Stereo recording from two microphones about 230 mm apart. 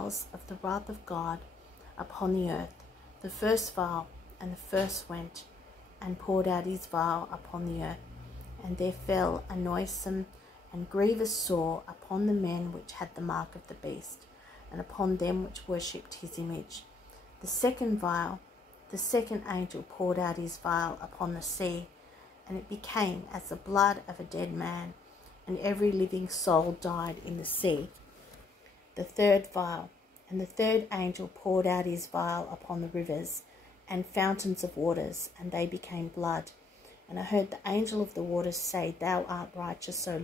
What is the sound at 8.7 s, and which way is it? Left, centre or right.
Speech, centre.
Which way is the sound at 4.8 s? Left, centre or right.
Centre.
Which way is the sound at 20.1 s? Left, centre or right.
Centre.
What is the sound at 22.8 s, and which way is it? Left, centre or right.
Speech, centre.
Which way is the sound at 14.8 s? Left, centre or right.
Centre.